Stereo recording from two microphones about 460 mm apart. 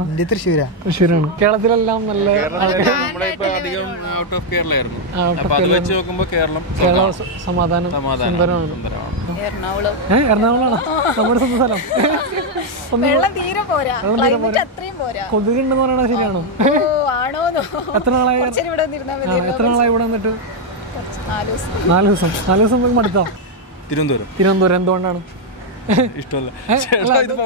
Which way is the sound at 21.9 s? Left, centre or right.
Right.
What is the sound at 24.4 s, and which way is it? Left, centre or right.
Speech, right.